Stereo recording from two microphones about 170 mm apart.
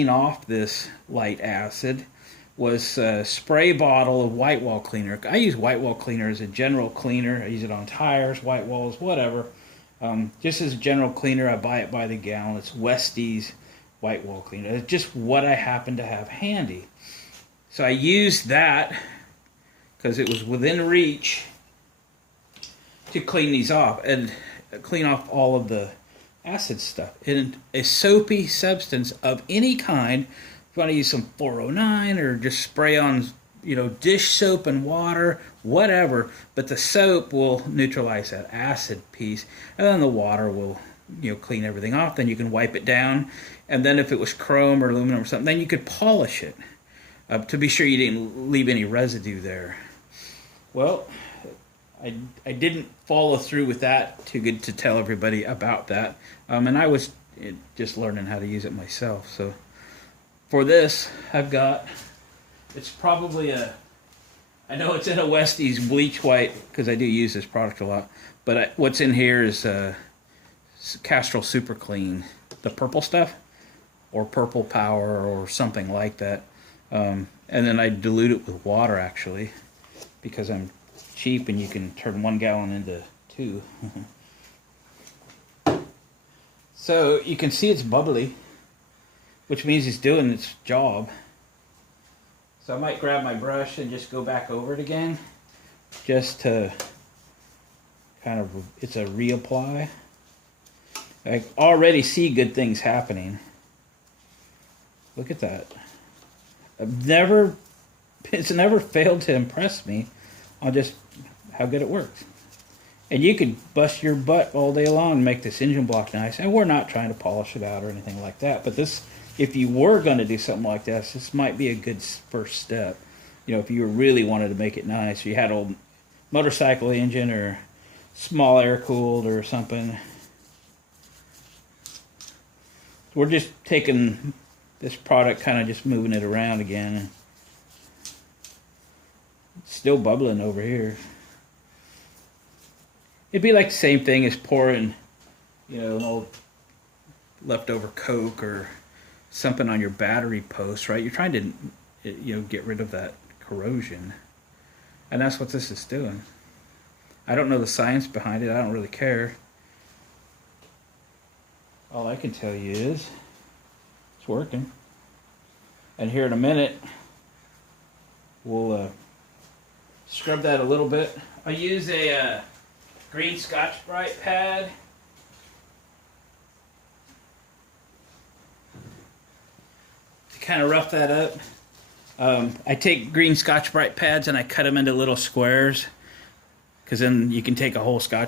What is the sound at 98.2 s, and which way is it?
Speech, 50° left (ahead or behind).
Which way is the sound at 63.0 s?
80° left.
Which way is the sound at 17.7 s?
70° left (ahead or behind).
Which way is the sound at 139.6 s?
50° left (ahead or behind).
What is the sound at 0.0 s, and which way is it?
Speech, 65° left (ahead or behind).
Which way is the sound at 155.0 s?
75° left (ahead or behind).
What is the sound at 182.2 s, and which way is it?
Speech, 55° left (ahead or behind).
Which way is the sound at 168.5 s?
45° left (ahead or behind).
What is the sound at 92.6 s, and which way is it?
Speech, 60° left (ahead or behind).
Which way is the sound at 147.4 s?
80° left.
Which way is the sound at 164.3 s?
40° left (ahead or behind).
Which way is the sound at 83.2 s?
55° left (ahead or behind).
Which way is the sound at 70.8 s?
70° left (ahead or behind).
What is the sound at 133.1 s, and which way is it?
Speech, 50° left (ahead or behind).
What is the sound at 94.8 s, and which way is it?
Speech, 55° left (ahead or behind).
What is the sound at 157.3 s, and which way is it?
Speech, 75° left (ahead or behind).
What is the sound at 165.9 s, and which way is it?
Speech, 40° left (ahead or behind).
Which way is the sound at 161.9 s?
55° left (ahead or behind).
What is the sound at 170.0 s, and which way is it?
Speech, 65° left (ahead or behind).